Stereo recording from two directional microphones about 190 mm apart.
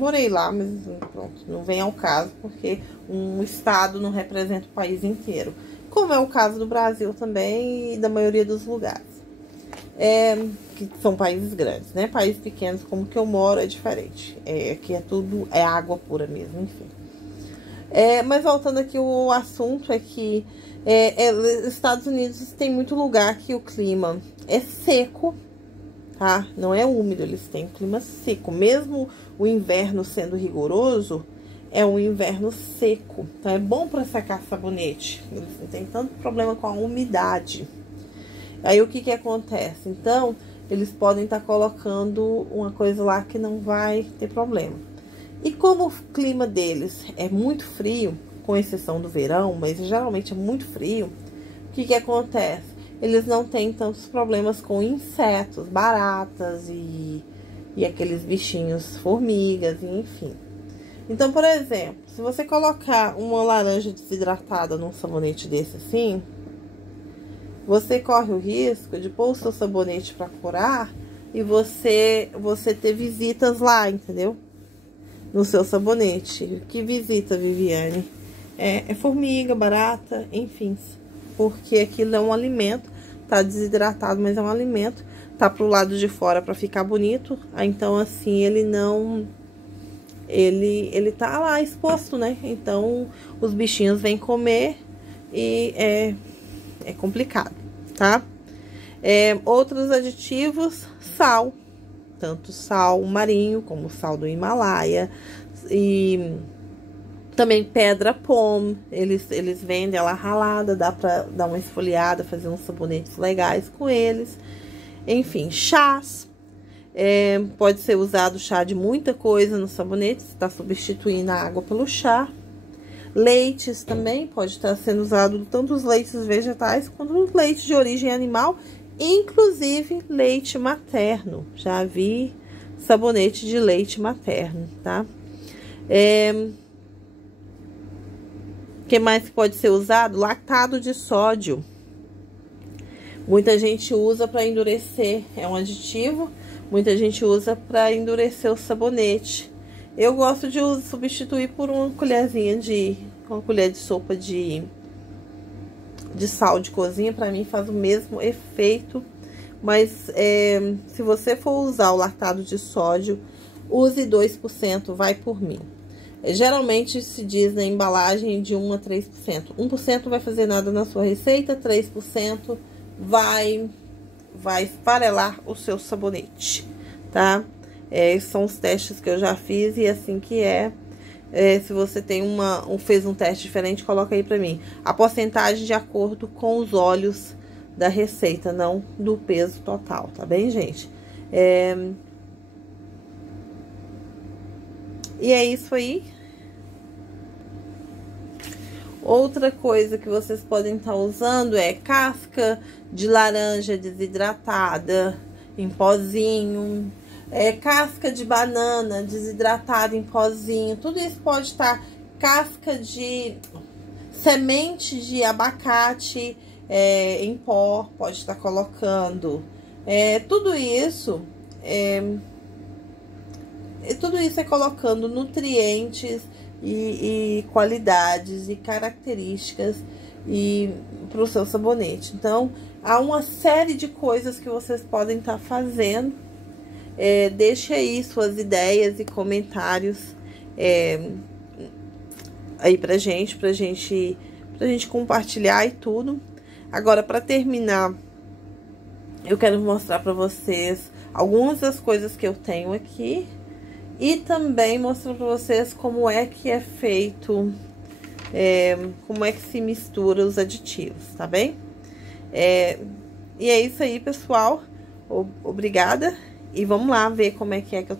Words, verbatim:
Morei lá, mas pronto, não vem ao caso, porque um estado não representa o país inteiro. Como é o caso do Brasil também e da maioria dos lugares. É, que são países grandes, né? Países pequenos, como que eu moro, é diferente. É, aqui é tudo, é água pura mesmo, enfim. É, mas voltando aqui, o assunto é que é, é, os Estados Unidos tem muito lugar que o clima é seco, tá? Não é úmido, eles têm um clima seco. Mesmo o inverno sendo rigoroso, é um inverno seco. Então é bom para secar sabonete. Eles não tem tanto problema com a umidade. Aí o que que acontece? Então, eles podem estar colocando uma coisa lá que não vai ter problema. E como o clima deles é muito frio, com exceção do verão, mas geralmente é muito frio, o que que acontece? Eles não têm tantos problemas com insetos, baratas e, e aqueles bichinhos, formigas, enfim. Então, por exemplo, se você colocar uma laranja desidratada num sabonete desse assim, você corre o risco de pôr o seu sabonete para curar e você, você ter visitas lá, entendeu? No seu sabonete. Que visita, Viviane? É, é formiga, barata, enfim. Porque aquilo é um alimento, tá desidratado, mas é um alimento. Tá pro lado de fora para ficar bonito. Então, assim, ele não... Ele, ele tá lá exposto, né? Então, os bichinhos vêm comer e é, é complicado, tá? É, outros aditivos, sal. Tanto sal marinho, como sal do Himalaia. E também pedra pom. Eles, eles vendem ela ralada, dá pra dar uma esfoliada, fazer uns sabonetes legais com eles. Enfim, chás. É, pode ser usado chá de muita coisa no sabonete, está substituindo a água pelo chá. Leites também, pode estar sendo usado tanto os leites vegetais quanto os leites de origem animal, inclusive leite materno. Já vi sabonete de leite materno, tá? É, que mais pode ser usado? Lactato de sódio. Muita gente usa para endurecer, é um aditivo. Muita gente usa para endurecer o sabonete. Eu gosto de substituir por uma colherzinha de... Uma colher de sopa de... De sal de cozinha. Para mim faz o mesmo efeito. Mas é, se você for usar o lactato de sódio, use dois por cento, vai por mim. É, geralmente se diz na embalagem de um a três por cento. um por cento vai fazer nada na sua receita, três por cento vai... vai esfarelar o seu sabonete, tá? É, são os testes que eu já fiz e assim que é. É se você tem uma, um, fez um teste diferente, coloca aí pra mim. A porcentagem de acordo com os óleos da receita, não do peso total, tá bem, gente? É... E é isso aí. Outra coisa que vocês podem estar usando é casca de laranja desidratada em pozinho, é, casca de banana desidratada em pozinho, tudo isso pode estar, casca de semente de abacate é, em pó, pode estar colocando, é, tudo isso, é, tudo isso é colocando nutrientes e, e qualidades e características e para o seu sabonete. Então, há uma série de coisas que vocês podem estar fazendo. É, deixe aí suas ideias e comentários é, aí pra gente, pra gente, pra gente compartilhar e tudo. Agora, para terminar, eu quero mostrar para vocês algumas das coisas que eu tenho aqui e também mostrar para vocês como é que é feito, é, como é que se mistura os aditivos, tá bem? É, e é isso aí, pessoal. Obrigada. E vamos lá ver como é que é que eu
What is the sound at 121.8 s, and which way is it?
A woman's voice, 10° left (ahead or behind).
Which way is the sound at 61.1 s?
20° left (ahead or behind).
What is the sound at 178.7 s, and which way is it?
A woman's voice, 5° right (ahead or behind).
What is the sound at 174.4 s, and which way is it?
Speech, 15° left (ahead or behind).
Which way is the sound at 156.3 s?
15° left (ahead or behind).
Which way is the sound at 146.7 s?
5° left (ahead or behind).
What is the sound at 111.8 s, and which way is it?
Speech, centre (ahead or behind).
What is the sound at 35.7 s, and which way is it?
Speech, 10° left (ahead or behind).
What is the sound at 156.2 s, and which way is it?
Speech, centre (ahead or behind).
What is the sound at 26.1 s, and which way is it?
A woman's voice, 25° left (ahead or behind).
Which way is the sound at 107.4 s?
5° left (ahead or behind).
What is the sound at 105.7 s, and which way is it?
Speech, centre (ahead or behind).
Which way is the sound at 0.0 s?
25° left (ahead or behind).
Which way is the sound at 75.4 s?
15° left (ahead or behind).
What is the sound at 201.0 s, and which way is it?
Speech, 5° right (ahead or behind).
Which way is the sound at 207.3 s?
15° left (ahead or behind).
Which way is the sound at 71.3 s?
5° left (ahead or behind).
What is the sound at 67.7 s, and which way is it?
Speech, 20° left (ahead or behind).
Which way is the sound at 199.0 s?
10° right (ahead or behind).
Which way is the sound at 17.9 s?
20° left (ahead or behind).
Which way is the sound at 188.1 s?
15° right (ahead or behind).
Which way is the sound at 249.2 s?
5° left (ahead or behind).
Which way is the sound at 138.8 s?
Centre (ahead or behind).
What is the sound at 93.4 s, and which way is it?
Speech, 5° left (ahead or behind).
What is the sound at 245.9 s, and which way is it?
Speech, centre (ahead or behind).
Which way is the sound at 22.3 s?
20° left (ahead or behind).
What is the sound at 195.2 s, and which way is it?
A woman's voice, 10° right (ahead or behind).